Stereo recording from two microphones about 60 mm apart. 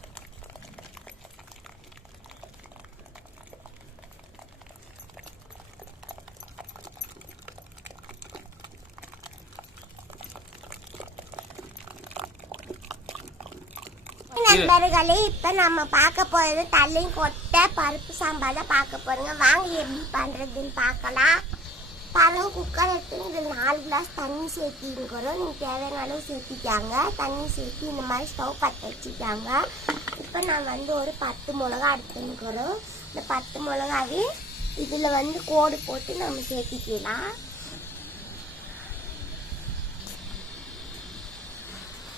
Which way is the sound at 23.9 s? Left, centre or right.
Right.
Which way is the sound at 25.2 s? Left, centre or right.
Right.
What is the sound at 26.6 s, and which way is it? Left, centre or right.
Speech, right.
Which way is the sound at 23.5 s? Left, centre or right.
Right.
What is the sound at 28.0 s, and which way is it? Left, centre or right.
Speech, right.